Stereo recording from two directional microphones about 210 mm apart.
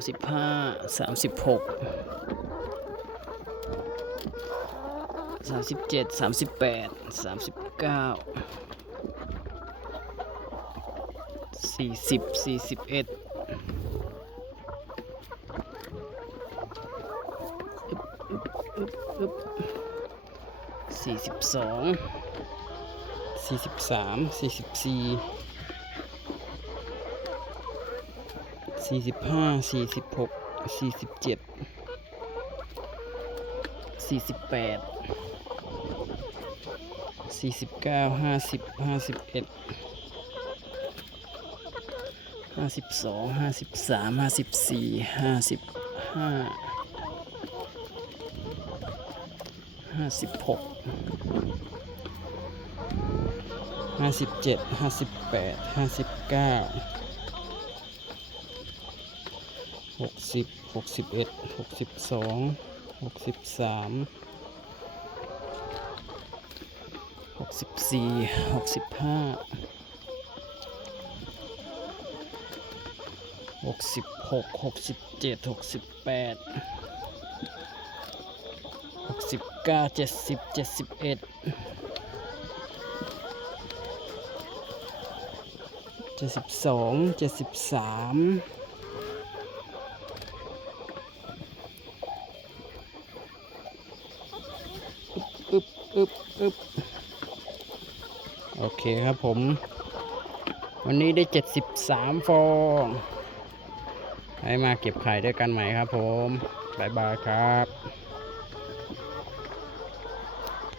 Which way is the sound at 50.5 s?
30° right (ahead or behind).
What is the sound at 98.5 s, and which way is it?
Speech, 30° right (ahead or behind).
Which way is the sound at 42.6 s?
35° right (ahead or behind).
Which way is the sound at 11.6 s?
40° right (ahead or behind).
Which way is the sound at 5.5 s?
35° right (ahead or behind).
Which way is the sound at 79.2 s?
30° right (ahead or behind).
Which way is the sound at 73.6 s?
40° right (ahead or behind).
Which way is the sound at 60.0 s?
30° right (ahead or behind).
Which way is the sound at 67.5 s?
40° right (ahead or behind).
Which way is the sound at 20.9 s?
45° right (ahead or behind).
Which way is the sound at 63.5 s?
30° right (ahead or behind).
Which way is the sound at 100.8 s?
40° right (ahead or behind).